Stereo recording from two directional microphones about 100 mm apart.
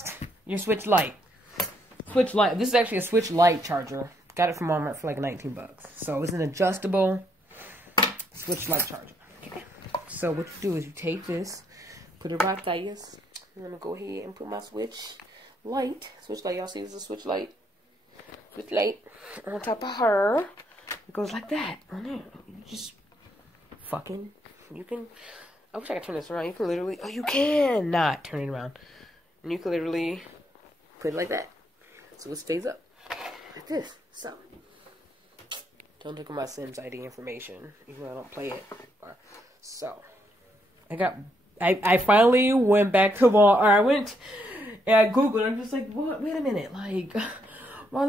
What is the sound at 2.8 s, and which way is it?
Speech, 20° right (ahead or behind).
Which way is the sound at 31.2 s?
30° right (ahead or behind).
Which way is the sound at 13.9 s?
30° right (ahead or behind).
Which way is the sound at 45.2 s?
25° right (ahead or behind).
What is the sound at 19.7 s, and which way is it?
Speech, 45° left (ahead or behind).